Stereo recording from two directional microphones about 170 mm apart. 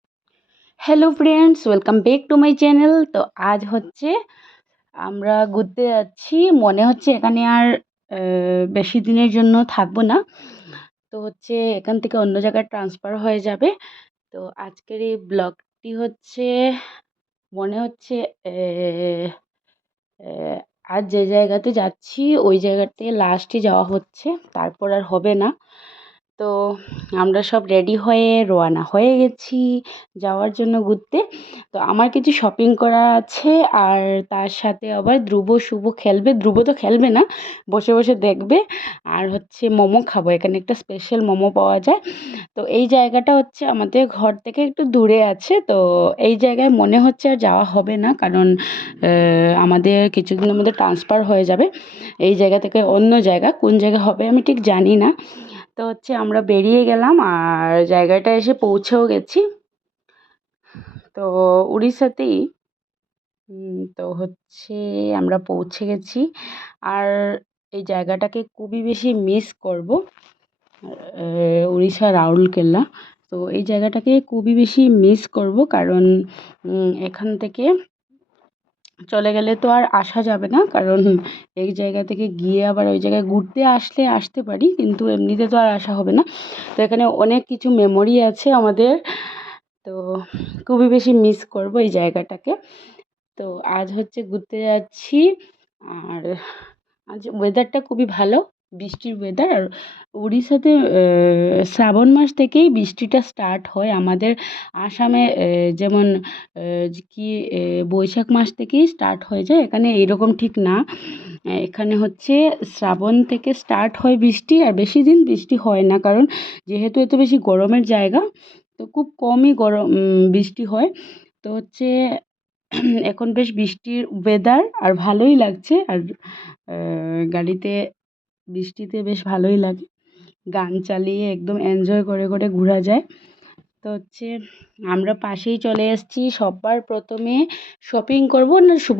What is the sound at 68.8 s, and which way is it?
Speech, 45° left (ahead or behind).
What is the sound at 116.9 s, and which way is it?
A woman's voice, 25° left (ahead or behind).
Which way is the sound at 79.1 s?
5° left (ahead or behind).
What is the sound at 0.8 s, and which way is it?
Speech, 5° left (ahead or behind).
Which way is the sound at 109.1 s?
30° left (ahead or behind).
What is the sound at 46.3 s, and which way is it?
Speech, 45° left (ahead or behind).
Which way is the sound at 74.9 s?
60° left (ahead or behind).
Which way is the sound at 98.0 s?
70° left (ahead or behind).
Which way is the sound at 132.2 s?
35° left (ahead or behind).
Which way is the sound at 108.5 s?
65° left (ahead or behind).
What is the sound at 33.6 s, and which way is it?
Speech, 40° left (ahead or behind).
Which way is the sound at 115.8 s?
50° left (ahead or behind).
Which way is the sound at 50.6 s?
45° left (ahead or behind).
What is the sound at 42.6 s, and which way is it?
Speech, 45° left (ahead or behind).